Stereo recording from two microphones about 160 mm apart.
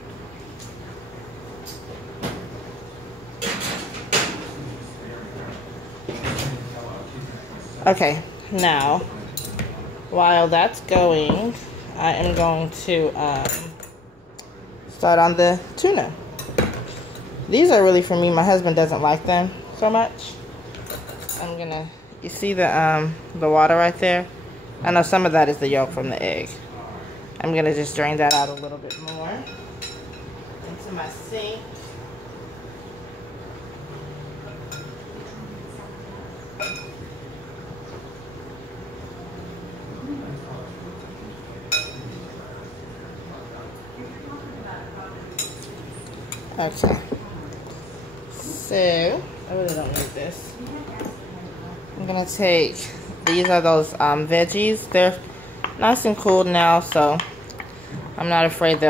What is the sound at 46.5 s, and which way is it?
Speech, 30° left (ahead or behind).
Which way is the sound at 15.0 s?
25° left (ahead or behind).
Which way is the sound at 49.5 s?
70° left (ahead or behind).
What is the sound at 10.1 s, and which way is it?
Speech, 50° left (ahead or behind).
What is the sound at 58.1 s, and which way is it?
Speech, 5° left (ahead or behind).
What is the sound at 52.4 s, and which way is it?
Speech, 10° left (ahead or behind).